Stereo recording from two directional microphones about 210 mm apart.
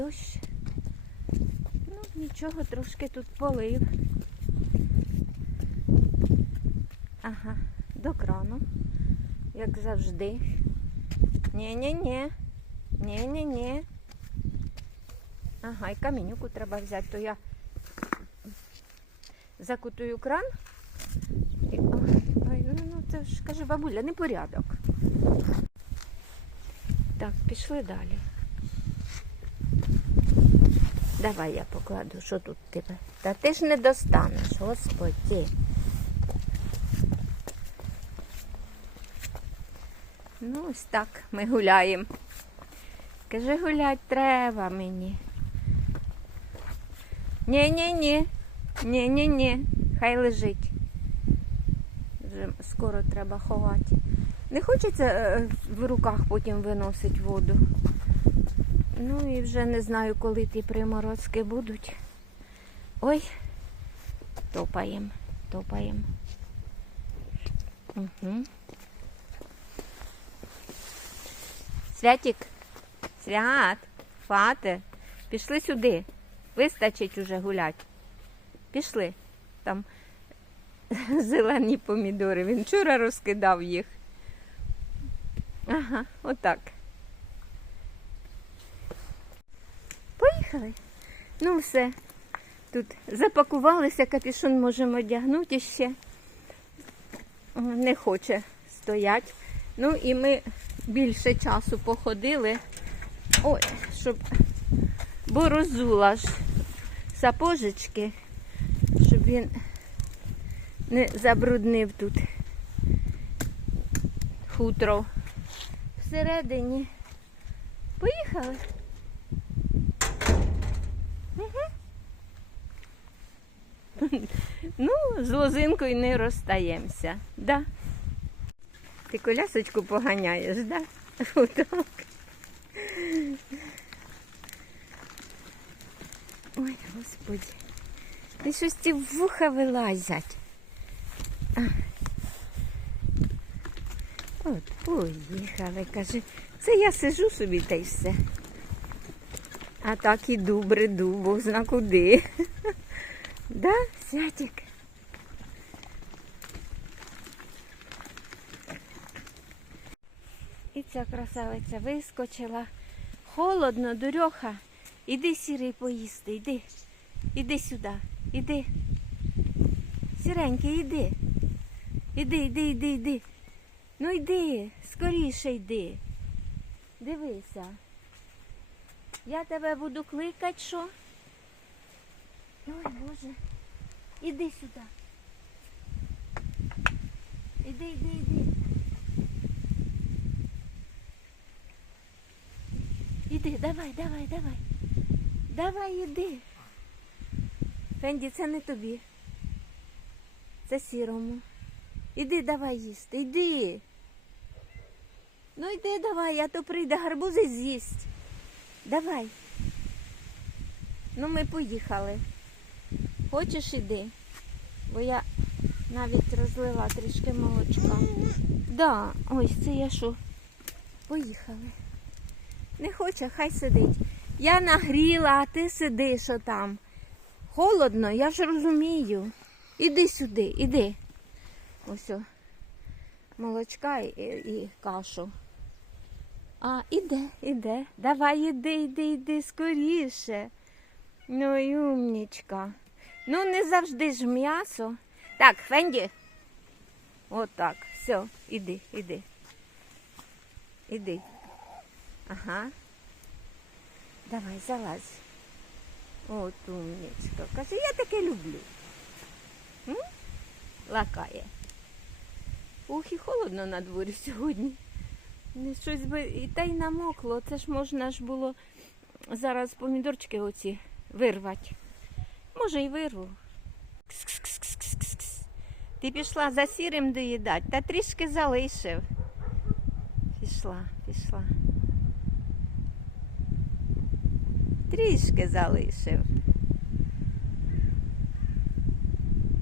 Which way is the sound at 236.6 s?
30° right (ahead or behind).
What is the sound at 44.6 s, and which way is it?
Speech, 5° right (ahead or behind).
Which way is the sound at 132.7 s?
10° right (ahead or behind).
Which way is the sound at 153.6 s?
10° right (ahead or behind).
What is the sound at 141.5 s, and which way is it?
Speech, 15° right (ahead or behind).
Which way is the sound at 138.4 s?
15° right (ahead or behind).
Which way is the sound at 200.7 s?
10° right (ahead or behind).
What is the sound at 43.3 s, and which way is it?
Speech, 5° right (ahead or behind).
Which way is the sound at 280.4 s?
35° right (ahead or behind).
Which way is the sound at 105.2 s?
5° right (ahead or behind).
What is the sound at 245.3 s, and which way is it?
Speech, 5° right (ahead or behind).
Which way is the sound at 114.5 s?
Centre (ahead or behind).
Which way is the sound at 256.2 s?
10° right (ahead or behind).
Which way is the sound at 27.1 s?
Centre (ahead or behind).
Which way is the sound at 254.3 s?
10° right (ahead or behind).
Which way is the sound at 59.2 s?
10° right (ahead or behind).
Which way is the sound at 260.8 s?
5° right (ahead or behind).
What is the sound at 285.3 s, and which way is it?
Speech, 10° right (ahead or behind).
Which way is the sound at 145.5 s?
10° right (ahead or behind).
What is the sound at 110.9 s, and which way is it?
Speech, 15° right (ahead or behind).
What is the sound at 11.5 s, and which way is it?
Speech, 5° right (ahead or behind).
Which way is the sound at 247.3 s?
10° right (ahead or behind).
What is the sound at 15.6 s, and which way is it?
Speech, 5° right (ahead or behind).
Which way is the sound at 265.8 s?
10° right (ahead or behind).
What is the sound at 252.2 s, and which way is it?
Speech, 10° right (ahead or behind).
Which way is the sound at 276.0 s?
5° right (ahead or behind).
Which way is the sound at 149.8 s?
10° right (ahead or behind).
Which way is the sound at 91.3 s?
10° right (ahead or behind).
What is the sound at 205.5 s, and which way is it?
Speech, 20° right (ahead or behind).